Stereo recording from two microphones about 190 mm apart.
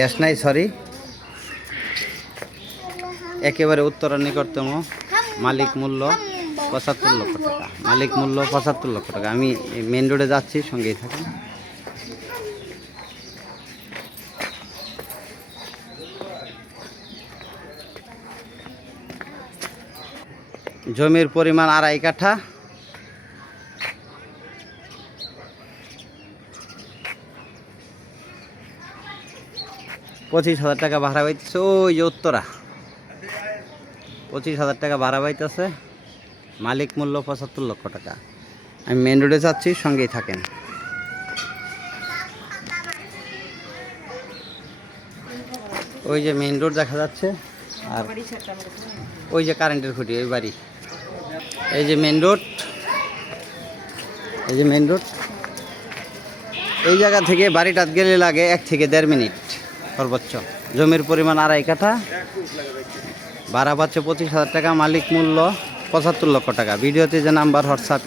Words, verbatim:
gas নাই sorry একেবারে উত্তরা নিকটতম মালিক মূল্য পঁচাত্তর লক্ষ টাকা মালিক মূল্য পঁচাত্তর লক্ষ টাকা আমি মেন রোডে যাচ্ছি সঙ্গেই থাকুন জমির পরিমাণ আড়াই কাঠা পঁচিশ হাজার টাকা ভাড়া পাইতেছে ওই যে উত্তরা পঁচিশ হাজার টাকা ভাড়া পাইতেছে মালিক মূল্য পঁচাত্তর লক্ষ টাকা আমি মেন রোডে যাচ্ছি সঙ্গেই থাকেন ওই যে মেন রোড দেখা যাচ্ছে আর ওই যে কারেন্টের খুঁটি ওই বাড়ি এই যে মেন রোড এই যে মেন রোড এই জায়গা থেকে বাড়িটা গেলে লাগে এক থেকে দেড় মিনিট সর্বোচ্চ জমির পরিমাণ আড়াই কাঠা ভাড়া পাচ্ছে পঁচিশ হাজার টাকা মালিক মূল্য পঁচাত্তর লক্ষ টাকা ভিডিওতে যে নাম্বার হোয়াটসঅ্যাপ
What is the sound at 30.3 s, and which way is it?
Speech, 15° left (ahead or behind).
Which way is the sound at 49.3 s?
5° left (ahead or behind).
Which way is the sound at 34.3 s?
5° left (ahead or behind).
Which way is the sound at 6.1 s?
40° right (ahead or behind).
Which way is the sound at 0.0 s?
Centre (ahead or behind).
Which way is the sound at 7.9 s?
Centre (ahead or behind).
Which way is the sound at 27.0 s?
20° right (ahead or behind).